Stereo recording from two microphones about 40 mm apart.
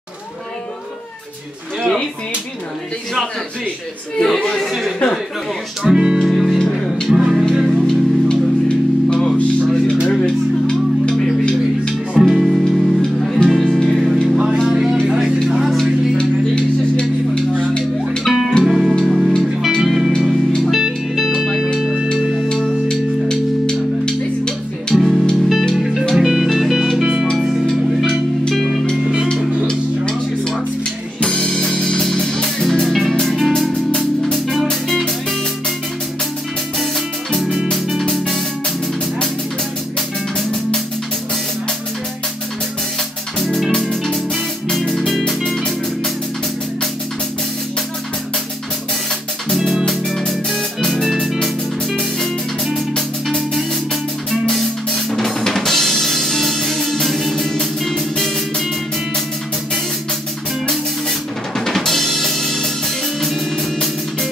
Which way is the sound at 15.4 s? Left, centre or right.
Centre.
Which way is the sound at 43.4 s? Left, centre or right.
Centre.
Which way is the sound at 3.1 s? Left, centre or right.
Centre.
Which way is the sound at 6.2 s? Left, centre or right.
Centre.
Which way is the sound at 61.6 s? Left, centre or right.
Centre.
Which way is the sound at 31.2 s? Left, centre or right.
Centre.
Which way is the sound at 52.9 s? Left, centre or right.
Centre.